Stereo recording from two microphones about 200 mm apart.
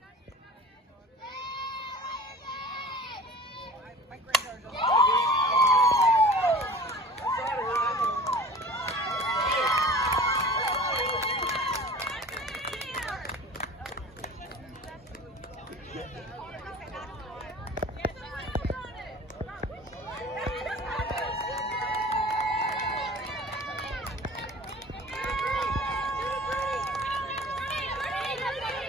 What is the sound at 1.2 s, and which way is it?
Goat, 25° left (ahead or behind).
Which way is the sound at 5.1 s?
15° left (ahead or behind).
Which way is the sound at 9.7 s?
15° left (ahead or behind).